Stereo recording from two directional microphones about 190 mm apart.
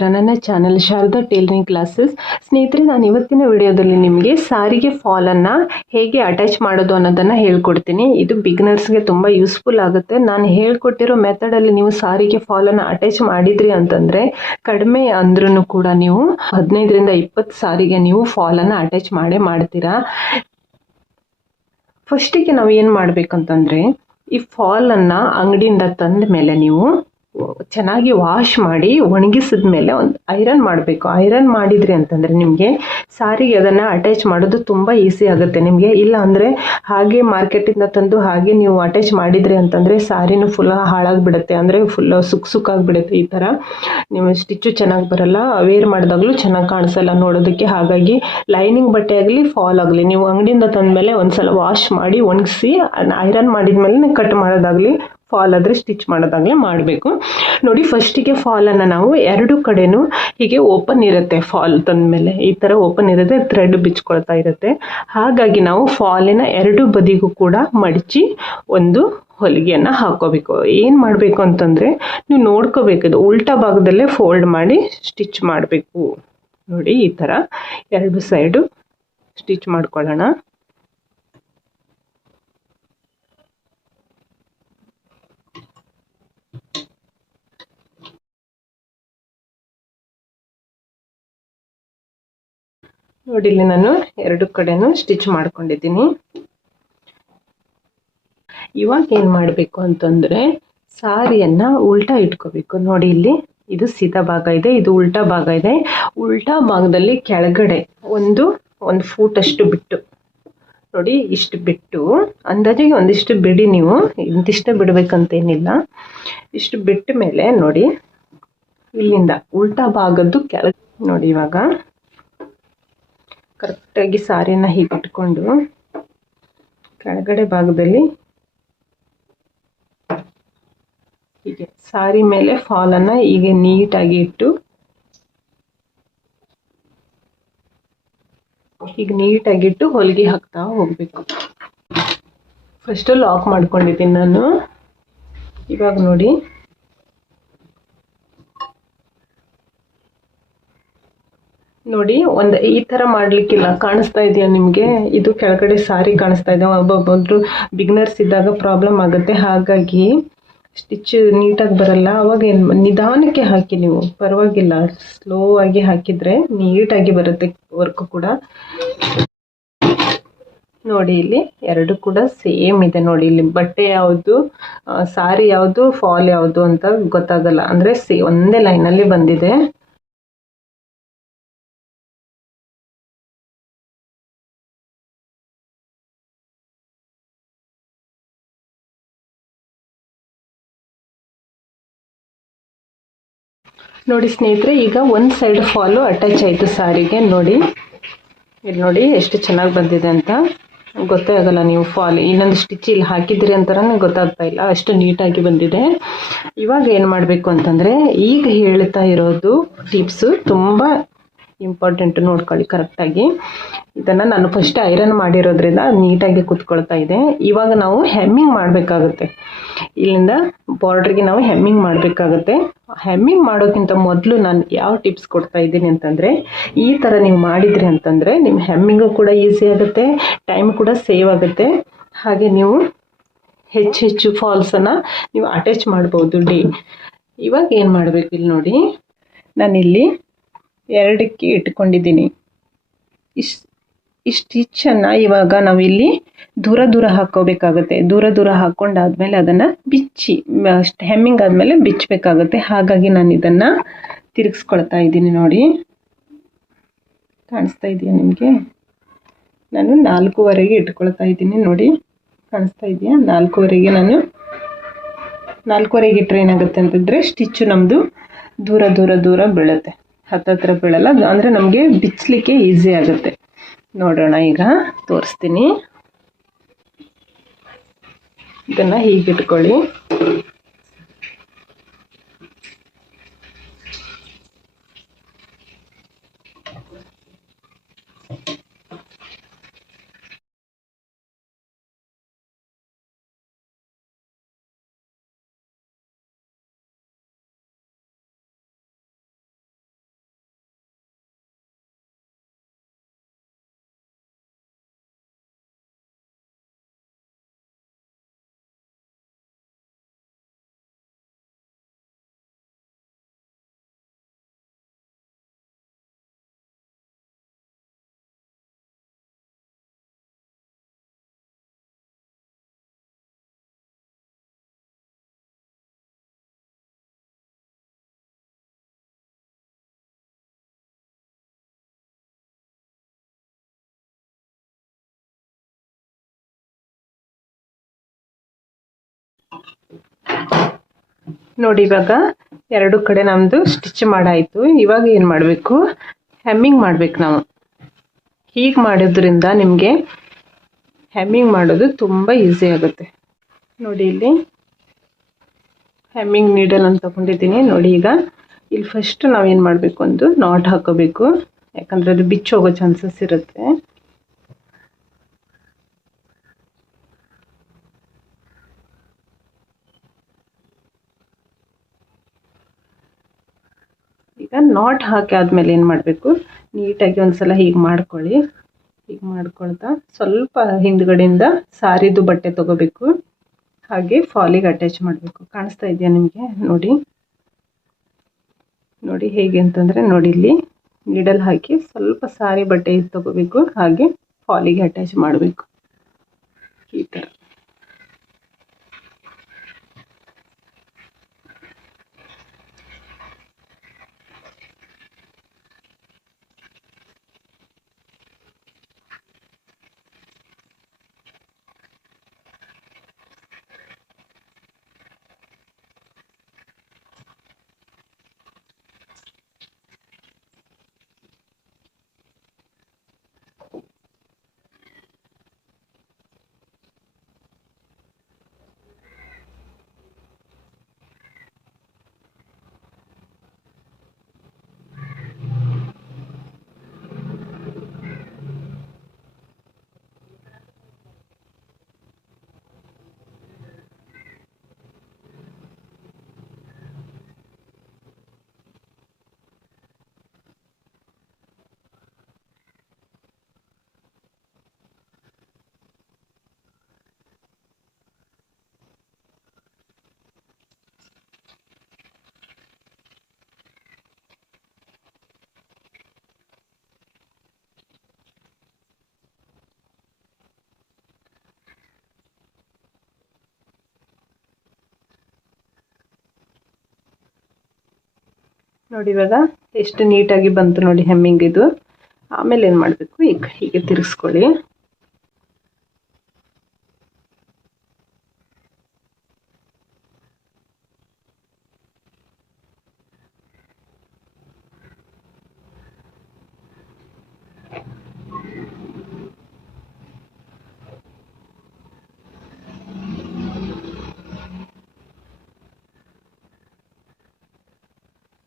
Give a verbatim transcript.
ನನ್ನ channel Sharada tailoring classes. ಸ್ನೇಹಿತರೆ, ನಾನು ಇವತ್ತಿನ ವಿಡಿಯೋದಲ್ಲಿ ನಿಮಗೆ ಸಾರಿಗೆ ಫಾಲನ್ನು ಹೇಗೆ ಅಟ್ಯಾಚ್ ಮಾಡೋದು ಅನ್ನೋದನ್ನು ಹೇಳ್ಕೊಡ್ತೀನಿ. ಇದು ಬಿಗಿನರ್ಸ್ಗೆ ತುಂಬ ಯೂಸ್ಫುಲ್ ಆಗುತ್ತೆ. ನಾನು ಹೇಳ್ಕೊಟ್ಟಿರೋ ಮೆಥಡಲ್ಲಿ ನೀವು ಸಾರಿಗೆ ಫಾಲನ್ನು ಅಟ್ಯಾಚ್ ಮಾಡಿದ್ರಿ ಅಂತಂದರೆ ಕಡಿಮೆ ಅಂದ್ರೂ ಕೂಡ ನೀವು ಹದಿನೈದರಿಂದ ಇಪ್ಪತ್ತು ಸಾರಿಗೆ ನೀವು ಫಾಲನ್ನು ಅಟ್ಯಾಚ್ ಮಾಡೇ ಮಾಡ್ತೀರಾ. ಫಸ್ಟಿಗೆ ನಾವು ಏನು ಮಾಡಬೇಕಂತಂದರೆ, ಈ ಫಾಲನ್ನು ಅಂಗಡಿಯಿಂದ ತಂದ ಮೇಲೆ ನೀವು ಚೆನ್ನಾಗಿ ವಾಶ್ ಮಾಡಿ ಒಣಗಿಸಿದ ಮೇಲೆ ಒಂದು ಐರನ್ ಮಾಡಬೇಕು. ಐರನ್ ಮಾಡಿದ್ರಿ ಅಂತಂದರೆ ನಿಮಗೆ ಸಾರಿಗೆ ಅದನ್ನು ಅಟ್ಯಾಚ್ ಮಾಡೋದು ತುಂಬ ಈಸಿ ಆಗುತ್ತೆ ನಿಮಗೆ. ಇಲ್ಲ ಅಂದರೆ ಹಾಗೆ ಮಾರ್ಕೆಟಿಂದ ತಂದು ಹಾಗೆ ನೀವು ಅಟ್ಯಾಚ್ ಮಾಡಿದ್ರಿ ಅಂತಂದರೆ ಸಾರಿನೂ ಫುಲ್ ಹಾಳಾಗಿಬಿಡುತ್ತೆ, ಅಂದರೆ ಫುಲ್ ಸುಕ್ ಸುಕ್ಕಾಗಿಬಿಡುತ್ತೆ. ಈ ಥರ ನೀವು ಸ್ಟಿಚ್ಚು ಚೆನ್ನಾಗಿ ಬರಲ್ಲ, ವೇರ್ ಮಾಡಿದಾಗಲೂ ಚೆನ್ನಾಗಿ ಕಾಣಿಸಲ್ಲ ನೋಡೋದಕ್ಕೆ. ಹಾಗಾಗಿ ಲೈನಿಂಗ್ ಬಟ್ಟೆ ಆಗಲಿ ಫಾಲ್ ಆಗಲಿ ನೀವು ಅಂಗಡಿಯಿಂದ ತಂದಮೇಲೆ ಒಂದು ಸಲ ವಾಶ್ ಮಾಡಿ ಒಣಗಿಸಿ ಐರನ್ ಮಾಡಿದ ಮೇಲೆ ಕಟ್ ಮಾಡೋದಾಗಲಿ ಫಾಲ್ ಆದರೆ ಸ್ಟಿಚ್ ಮಾಡೋದಾಗಲೇ ಮಾಡಬೇಕು. ನೋಡಿ, ಫಸ್ಟಿಗೆ ಫಾಲನ್ನು ನಾವು ಎರಡು ಕಡೆನೂ ಹೀಗೆ ಓಪನ್ ಇರುತ್ತೆ. ಫಾಲ್ ತಂದಮೇಲೆ ಈ ಥರ ಓಪನ್ ಇರುತ್ತೆ, ಥ್ರೆಡ್ ಬಿಚ್ಕೊಳ್ತಾ ಇರುತ್ತೆ. ಹಾಗಾಗಿ ನಾವು ಫಾಲಿನ ಎರಡು ಬದಿಗೂ ಕೂಡ ಮಡಚಿ ಒಂದು ಹೊಲಿಗೆಯನ್ನು ಹಾಕೋಬೇಕು. ಏನು ಮಾಡಬೇಕು ಅಂತಂದರೆ, ನೀವು ನೋಡ್ಕೋಬೇಕು, ಇದು ಉಲ್ಟಾ ಭಾಗದಲ್ಲೇ ಫೋಲ್ಡ್ ಮಾಡಿ ಸ್ಟಿಚ್ ಮಾಡಬೇಕು. ನೋಡಿ, ಈ ಥರ ಎರಡು ಸೈಡು ಸ್ಟಿಚ್ ಮಾಡ್ಕೊಳ್ಳೋಣ. ನೋಡಿ, ಇಲ್ಲಿ ನಾನು ಎರಡು ಕಡೆನೂ ಸ್ಟಿಚ್ ಮಾಡ್ಕೊಂಡಿದ್ದೀನಿ. ಇವಾಗ ಏನು ಮಾಡಬೇಕು ಅಂತಂದರೆ, ಸಾರಿಯನ್ನು ಉಲ್ಟಾ ಇಟ್ಕೋಬೇಕು. ನೋಡಿ, ಇಲ್ಲಿ ಇದು ಸೀದಾ ಭಾಗ ಇದೆ, ಇದು ಉಲ್ಟಾ ಭಾಗ ಇದೆ. ಉಲ್ಟಾ ಭಾಗದಲ್ಲಿ ಕೆಳಗಡೆ ಒಂದು ಒಂದು ಫೂಟ್ ಅಷ್ಟು ಬಿಟ್ಟು, ನೋಡಿ ಇಷ್ಟು ಬಿಟ್ಟು, ಅಂದಾಜಿಗೆ ಒಂದಿಷ್ಟು ಬಿಡಿ, ನೀವು ಇಂತಿಷ್ಟೇ ಬಿಡಬೇಕಂತೇನಿಲ್ಲ. ಇಷ್ಟು ಬಿಟ್ಟ ಮೇಲೆ ನೋಡಿ, ಇಲ್ಲಿಂದ ಉಲ್ಟಾ ಭಾಗದ್ದು ಕೆಳಗೆ ನೋಡಿ, ಇವಾಗ ಕರೆಕ್ಟಾಗಿ ಸಾರಿನ ಹೀಗೆ ಇಟ್ಕೊಂಡು ಕೆಳಗಡೆ ಭಾಗದಲ್ಲಿ ಹೀಗೆ ಸಾರಿ ಮೇಲೆ ಫಾಲನ್ನು ಹೀಗೆ ನೀಟಾಗಿ ಇಟ್ಟು ಹೀಗೆ ನೀಟಾಗಿಟ್ಟು ಹೊಲಿಗೆ ಹಾಕ್ತಾ ಹೋಗಬೇಕು. ಫಸ್ಟು ಲಾಕ್ ಮಾಡ್ಕೊಂಡಿದ್ದೀನಿ ನಾನು. ಇವಾಗ ನೋಡಿ, ನೋಡಿ ಒಂದು ಈ ಥರ ಮಾಡಲಿಕ್ಕಿಲ್ಲ. ಕಾಣಿಸ್ತಾ ಇದೆಯಾ ನಿಮಗೆ? ಇದು ಕೆಳಗಡೆ ಸಾರಿ ಕಾಣಿಸ್ತಾ ಇದೆ. ಒಬ್ಬೊಬ್ಬರು ಬಿಗಿನರ್ಸ್ ಇದ್ದಾಗ ಪ್ರಾಬ್ಲಮ್ ಆಗುತ್ತೆ, ಹಾಗಾಗಿ ಸ್ಟಿಚ್ ನೀಟಾಗಿ ಬರಲ್ಲ. ಅವಾಗ ಏನು ನಿಧಾನಕ್ಕೆ ಹಾಕಿ, ನೀವು ಪರವಾಗಿಲ್ಲ, ಸ್ಲೋ ಆಗಿ ಹಾಕಿದರೆ ನೀಟಾಗಿ ಬರುತ್ತೆ ವರ್ಕ್ ಕೂಡ. ನೋಡಿ, ಇಲ್ಲಿ ಎರಡು ಕೂಡ ಸೇಮ್ ಇದೆ. ನೋಡಿ, ಇಲ್ಲಿ ಬಟ್ಟೆ ಯಾವುದು, ಸಾರಿ ಯಾವುದು, ಫಾಲ್ ಯಾವುದು ಅಂತ ಗೊತ್ತಾಗಲ್ಲ, ಅಂದರೆ ಸೇ ಒಂದೇ ಲೈನಲ್ಲಿ ಬಂದಿದೆ. ನೋಡಿ ಸ್ನೇಹಿತರೆ, ಈಗ ಒಂದು ಸೈಡ್ ಫಾಲು ಅಟ್ಯಾಚ್ ಆಯಿತು ಸಾರಿಗೆ. ನೋಡಿ, ಇಲ್ಲಿ ನೋಡಿ ಎಷ್ಟು ಚೆನ್ನಾಗಿ ಬಂದಿದೆ ಅಂತ ಗೊತ್ತೇ ಆಗಲ್ಲ. ನೀವು ಫಾಲ್ ಇನ್ನೊಂದು ಸ್ಟಿಚ್ ಇಲ್ಲಿ ಹಾಕಿದ್ದೀರಿ ಅಂತಾನೆ ಗೊತ್ತಾಗ್ತಾ ಇಲ್ಲ, ಅಷ್ಟು ನೀಟಾಗಿ ಬಂದಿದೆ. ಇವಾಗ ಏನು ಮಾಡಬೇಕು ಅಂತಂದರೆ, ಈಗ ಹೇಳ್ತಾ ಇರೋದು ಟಿಪ್ಸು ತುಂಬ ಇಂಪಾರ್ಟೆಂಟ್, ನೋಡ್ಕೊಳ್ಳಿ ಕರೆಕ್ಟಾಗಿ. ಇದನ್ನು ನಾನು ಫಸ್ಟ್ ಐರನ್ ಮಾಡಿರೋದ್ರಿಂದ ನೀಟಾಗಿ ಕೂತ್ಕೊಳ್ತಾ ಇದೆ. ಇವಾಗ ನಾವು ಹೆಮ್ಮಿಂಗ್ ಮಾಡಬೇಕಾಗುತ್ತೆ. ಇಲ್ಲಿಂದ ಬಾರ್ಡ್ರಿಗೆ ನಾವು ಹೆಮ್ಮಿಂಗ್ ಮಾಡಬೇಕಾಗುತ್ತೆ. ಹೆಮ್ಮಿಂಗ್ ಮಾಡೋಕ್ಕಿಂತ ಮೊದಲು ನಾನು ಯಾವ ಟಿಪ್ಸ್ ಕೊಡ್ತಾ ಇದ್ದೀನಿ ಅಂತಂದರೆ, ಈ ಥರ ನೀವು ಮಾಡಿದ್ರಿ ಅಂತಂದರೆ ನಿಮ್ಮ ಹೆಮ್ಮಿಂಗು ಕೂಡ ಈಸಿ ಆಗುತ್ತೆ, ಟೈಮ್ ಕೂಡ ಸೇವ್ ಆಗುತ್ತೆ. ಹಾಗೆ ನೀವು ಹೆಚ್ಚು ಹೆಚ್ಚು ಫಾಲ್ಸನ್ನು ನೀವು ಅಟ್ಯಾಚ್ ಮಾಡ್ಬೋದು ಡೇ. ಇವಾಗ ಏನು ಮಾಡಬೇಕು, ಇಲ್ಲಿ ನೋಡಿ, ನಾನಿಲ್ಲಿ ಎರಡಕ್ಕೆ ಇಟ್ಕೊಂಡಿದ್ದೀನಿ. ಇಷ್ಟು ಈ ಸ್ಟಿಚ್ಚನ್ನು ಇವಾಗ ನಾವಿಲ್ಲಿ ದೂರ ದೂರ ಹಾಕ್ಕೋಬೇಕಾಗುತ್ತೆ. ದೂರ ದೂರ ಹಾಕ್ಕೊಂಡಾದ್ಮೇಲೆ ಅದನ್ನು ಬಿಚ್ಚಿ, ಹೆಮ್ಮಿಂಗ್ ಆದಮೇಲೆ ಬಿಚ್ಚಬೇಕಾಗುತ್ತೆ. ಹಾಗಾಗಿ ನಾನು ಇದನ್ನು ತಿರುಗಿಸ್ಕೊಳ್ತಾ ಇದ್ದೀನಿ. ನೋಡಿ, ಕಾಣಿಸ್ತಾ ಇದೆಯಾ ನಿಮಗೆ? ನಾನು ನಾಲ್ಕೂವರೆಗೆ ಇಟ್ಕೊಳ್ತಾ ಇದ್ದೀನಿ ನೋಡಿ, ಕಾಣಿಸ್ತಾ ಇದೆಯಾ? ನಾಲ್ಕೂವರೆಗೆ ನಾನು ನಾಲ್ಕೂವರೆಗೆ ಇಟ್ಟರೆ ಏನಾಗುತ್ತೆ ಅಂತಂದರೆ ಸ್ಟಿಚ್ಚು ನಮ್ಮದು ದೂರ ದೂರ ದೂರ ಬೀಳುತ್ತೆ, ಹತ್ತತ್ರ ಬೀಳಲ್ಲ, ಅಂದರೆ ನಮಗೆ ಬಿಚ್ಚಲಿಕ್ಕೆ ಈಸಿ ಆಗುತ್ತೆ. ನೋಡೋಣ, ಈಗ ತೋರಿಸ್ತೀನಿ. ಇದನ್ನು ಹೀಗೆ ಇಟ್ಕೊಳ್ಳಿ. ನೋಡಿ, ಇವಾಗ ಎರಡು ಕಡೆ ನಮ್ಮದು ಸ್ಟಿಚ್ ಮಾಡಾಯಿತು. ಇವಾಗ ಏನು ಮಾಡಬೇಕು, ಹೆಮ್ಮಿಂಗ್ ಮಾಡಬೇಕು ನಾವು. ಹೀಗೆ ಮಾಡೋದ್ರಿಂದ ನಿಮಗೆ ಹೆಮ್ಮಿಂಗ್ ಮಾಡೋದು ತುಂಬ ಈಸಿ ಆಗುತ್ತೆ. ನೋಡಿ, ಇಲ್ಲಿ ಹೆಮ್ಮಿಂಗ್ ನೀಡಲ್ ಅಂತ ತಗೊಂಡಿದ್ದೀನಿ ನೋಡಿ. ಈಗ ಇಲ್ಲಿ ಫಸ್ಟ್ ನಾವೇನು ಮಾಡಬೇಕು, ಒಂದು ನಾಟ್ ಹಾಕೋಬೇಕು, ಯಾಕಂದರೆ ಅದು ಬಿಚ್ಚು ಹೋಗೋ ಚಾನ್ಸಸ್ ಇರುತ್ತೆ. ಈಗ ನಾಟ್ ಹಾಕಿ ಆದಮೇಲೆ ಏನು ಮಾಡಬೇಕು, ನೀಟಾಗಿ ಒಂದು ಸಲ ಹೀಗೆ ಮಾಡ್ಕೊಳ್ಳಿ. ಹೀಗೆ ಮಾಡ್ಕೊಳ್ತಾ ಸ್ವಲ್ಪ ಹಿಂದ್ಗಡೆಯಿಂದ ಸಾರಿದು ಬಟ್ಟೆ ತೊಗೋಬೇಕು, ಹಾಗೆ ಫಾಲಿಗೆ ಅಟ್ಯಾಚ್ ಮಾಡಬೇಕು. ಕಾಣಿಸ್ತಾ ಇದೆಯಾ ನಿಮಗೆ? ನೋಡಿ ನೋಡಿ ಹೇಗೆ ಅಂತಂದರೆ ನೋಡಿ, ಇಲ್ಲಿ ನೀಡಲ್ ಹಾಕಿ ಸ್ವಲ್ಪ ಸಾರಿ ಬಟ್ಟೆ ತೊಗೋಬೇಕು, ಹಾಗೆ ಫಾಲಿಗೆ ಅಟ್ಯಾಚ್ ಮಾಡಬೇಕು ಈ ಥರ. ನೋಡಿ, ಇವಾಗ ಎಷ್ಟು ನೀಟಾಗಿ ಬಂತು ನೋಡಿ ಹೆಮ್ಮಿಂಗ್ ಇದು. ಆಮೇಲೆ ಏನು ಮಾಡಬೇಕು, ಈಗ ಹೀಗೆ ತಿರ್ಗಿಸ್ಕೊಳ್ಳಿ.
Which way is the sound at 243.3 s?
5° right (ahead or behind).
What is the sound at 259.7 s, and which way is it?
Speech, 5° right (ahead or behind).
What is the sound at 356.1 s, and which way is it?
A woman's voice, 10° left (ahead or behind).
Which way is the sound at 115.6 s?
Centre (ahead or behind).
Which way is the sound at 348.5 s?
Centre (ahead or behind).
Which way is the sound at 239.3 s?
10° right (ahead or behind).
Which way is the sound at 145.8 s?
20° left (ahead or behind).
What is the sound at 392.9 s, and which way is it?
Speech, 10° left (ahead or behind).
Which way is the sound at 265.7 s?
5° right (ahead or behind).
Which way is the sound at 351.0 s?
Centre (ahead or behind).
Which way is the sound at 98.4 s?
10° left (ahead or behind).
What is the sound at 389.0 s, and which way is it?
Speech, 5° left (ahead or behind).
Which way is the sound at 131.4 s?
20° left (ahead or behind).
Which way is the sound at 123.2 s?
10° left (ahead or behind).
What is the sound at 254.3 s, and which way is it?
Speech, 5° right (ahead or behind).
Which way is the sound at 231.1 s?
25° left (ahead or behind).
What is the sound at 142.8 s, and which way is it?
A woman's voice, 20° left (ahead or behind).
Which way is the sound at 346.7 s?
Centre (ahead or behind).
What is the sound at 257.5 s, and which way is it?
Speech, 5° right (ahead or behind).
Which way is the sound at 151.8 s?
20° left (ahead or behind).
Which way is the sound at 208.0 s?
20° left (ahead or behind).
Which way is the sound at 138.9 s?
20° left (ahead or behind).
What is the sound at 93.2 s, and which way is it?
Speech, 20° left (ahead or behind).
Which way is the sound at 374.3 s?
10° left (ahead or behind).